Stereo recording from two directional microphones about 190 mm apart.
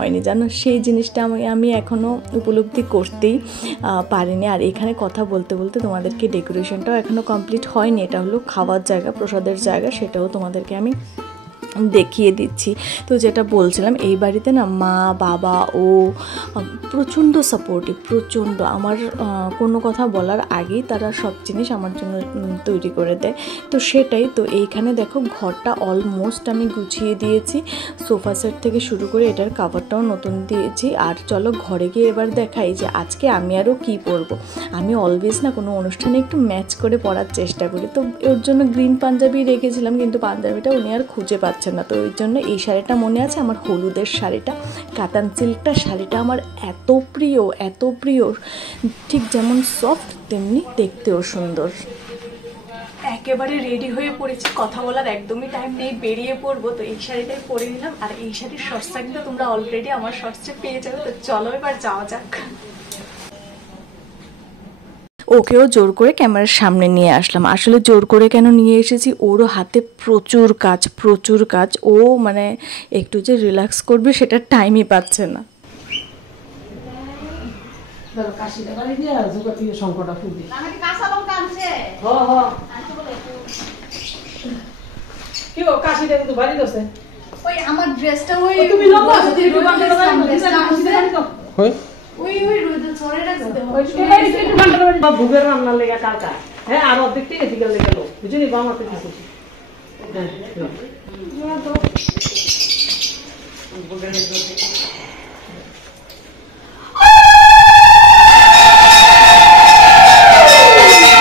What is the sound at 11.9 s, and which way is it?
Speech, 40° right (ahead or behind).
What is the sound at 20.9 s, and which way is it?
Speech, 25° right (ahead or behind).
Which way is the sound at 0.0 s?
35° right (ahead or behind).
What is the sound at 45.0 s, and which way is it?
A woman's voice, 25° right (ahead or behind).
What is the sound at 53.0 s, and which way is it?
A woman's voice, centre (ahead or behind).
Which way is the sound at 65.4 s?
60° right (ahead or behind).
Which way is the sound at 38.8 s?
25° right (ahead or behind).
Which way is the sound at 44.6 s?
15° right (ahead or behind).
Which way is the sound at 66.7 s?
65° right (ahead or behind).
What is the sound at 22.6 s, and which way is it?
Speech, 30° right (ahead or behind).